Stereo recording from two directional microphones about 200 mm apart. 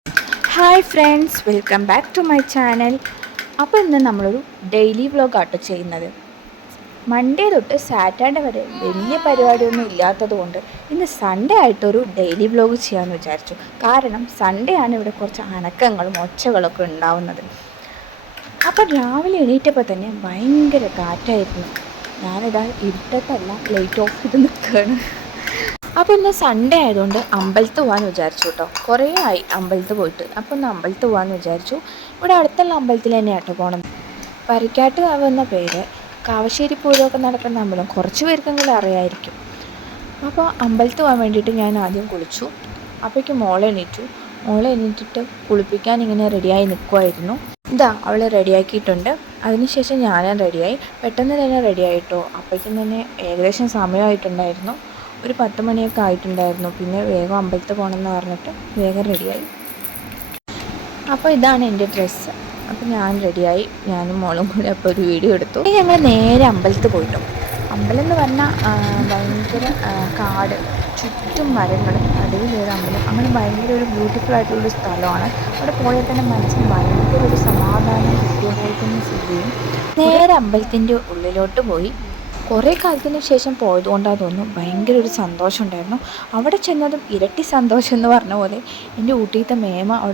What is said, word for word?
Hi friends, welcome back to my channel. അപ്പോൾ ഇന്ന് നമ്മളൊരു ഡെയിലി വ്ളോഗാട്ടോ ചെയ്യുന്നത്. മൺഡേ തൊട്ട് സാറ്റർഡേ വരെ വലിയ പരിപാടിയൊന്നും ഇല്ലാത്തത് കൊണ്ട് ഇന്ന് സൺഡേ ആയിട്ടൊരു ഡെയിലി വ്ളോഗ് ചെയ്യാമെന്ന് വിചാരിച്ചു. കാരണം സൺഡേ ആണ് ഇവിടെ കുറച്ച് അനക്കങ്ങളും ഒച്ചകളൊക്കെ ഉണ്ടാവുന്നത്. അപ്പോൾ രാവിലെ എണീറ്റപ്പോൾ തന്നെ ഭയങ്കര കാറ്റായിരുന്നു. ഞാനിതാ ഇരുട്ടത്തല്ല ലൈറ്റ് ഓഫ് ചെയ്ത് നിൽക്കുകയാണ്. അപ്പോൾ ഇന്ന് സൺഡേ ആയതുകൊണ്ട് അമ്പലത്തിൽ പോകാമെന്ന് വിചാരിച്ചു കേട്ടോ. കുറേ ആയി അമ്പലത്തിൽ പോയിട്ട്. അപ്പോൾ ഒന്ന് അമ്പലത്തിൽ പോകാമെന്ന് വിചാരിച്ചു. ഇവിടെ അടുത്തുള്ള അമ്പലത്തിൽ തന്നെയാണ് കേട്ടോ പോകണം. പരിക്കാട്ട് കാവ് എന്ന പേര്. കാവശ്ശേരി പൂരമൊക്കെ നടക്കുന്ന അമ്പലം കുറച്ച് പേർക്കെങ്കിലും അറിയായിരിക്കും. അപ്പോൾ അമ്പലത്തിൽ പോകാൻ വേണ്ടിയിട്ട് ഞാൻ ആദ്യം കുളിച്ചു. അപ്പോഴേക്കും മോളെ എണീറ്റു. മോളെ എണീറ്റിട്ട് കുളിപ്പിക്കാൻ ഇങ്ങനെ റെഡിയായി നിൽക്കുമായിരുന്നു. ഇതാ അവൾ റെഡിയാക്കിയിട്ടുണ്ട്. അതിനുശേഷം ഞാനും റെഡിയായി. പെട്ടെന്ന് തന്നെ റെഡിയായിട്ടോ. അപ്പോഴേക്കും തന്നെ ഏകദേശം സമയമായിട്ടുണ്ടായിരുന്നു. ഒരു പത്ത് മണിയൊക്കെ ആയിട്ടുണ്ടായിരുന്നു. പിന്നെ വേഗം അമ്പലത്തിൽ പോകണമെന്ന് പറഞ്ഞിട്ട് വേഗം റെഡിയായി. അപ്പോൾ ഇതാണ് എൻ്റെ ഡ്രസ്സ്. അപ്പോൾ ഞാൻ റെഡിയായി. ഞാനും മോളും കൂടി അപ്പോൾ ഒരു വീഡിയോ എടുത്തു. ഞങ്ങൾ നേരെ അമ്പലത്തിൽ പോയിട്ടു. അമ്പലം എന്ന് പറഞ്ഞാൽ ഭയങ്കര കാട്, ചുറ്റും മരങ്ങൾ, നടുവിലൊരു അമ്പലം. അങ്ങനെ ഭയങ്കര ഒരു ബ്യൂട്ടിഫുൾ ആയിട്ടുള്ളൊരു സ്ഥലമാണ്. അവിടെ പോയാൽ തന്നെ മനസ്സിന് ഭയങ്കര ഒരു സമാധാനം കിട്ടിയപോലെ തന്നെ ചെയ്യും. നേരെ അമ്പലത്തിൻ്റെ ഉള്ളിലോട്ട് പോയി. കുറേ കാലത്തിന് ശേഷം പോയതുകൊണ്ടാണ് തോന്നുന്നു ഭയങ്കര ഒരു സന്തോഷം ഉണ്ടായിരുന്നു. അവിടെ ചെന്നതും ഇരട്ടി സന്തോഷം എന്ന് പറഞ്ഞ പോലെ എൻ്റെ ഊട്ടിയിലത്തെ മേമ അവിടെ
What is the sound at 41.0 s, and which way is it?
Speech, 30° right (ahead or behind).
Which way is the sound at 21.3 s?
30° right (ahead or behind).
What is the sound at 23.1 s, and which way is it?
Speech, 25° right (ahead or behind).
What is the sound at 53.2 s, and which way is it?
Speech, 30° right (ahead or behind).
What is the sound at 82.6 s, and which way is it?
Speech, 25° right (ahead or behind).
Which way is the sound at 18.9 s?
30° right (ahead or behind).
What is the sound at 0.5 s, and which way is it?
Speech, 40° right (ahead or behind).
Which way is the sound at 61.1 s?
30° right (ahead or behind).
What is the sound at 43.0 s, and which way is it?
Speech, 30° right (ahead or behind).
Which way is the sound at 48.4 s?
40° right (ahead or behind).